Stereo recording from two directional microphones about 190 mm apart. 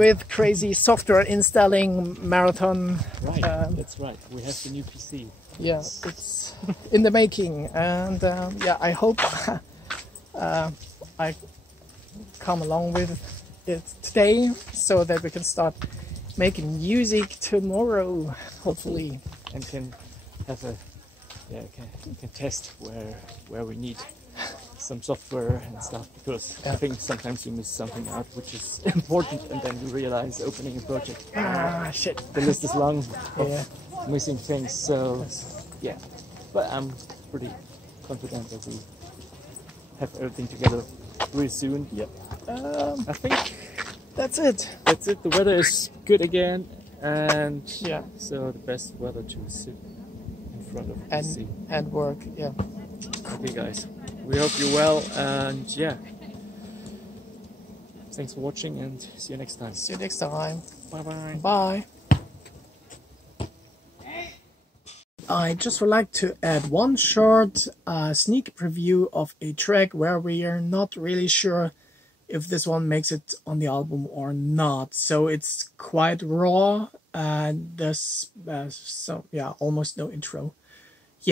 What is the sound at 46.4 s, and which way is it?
Speech, 20° right (ahead or behind).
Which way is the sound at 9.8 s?
10° left (ahead or behind).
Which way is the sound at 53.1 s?
35° left (ahead or behind).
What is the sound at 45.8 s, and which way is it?
Speech, 15° left (ahead or behind).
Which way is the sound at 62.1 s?
45° left (ahead or behind).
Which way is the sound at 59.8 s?
15° left (ahead or behind).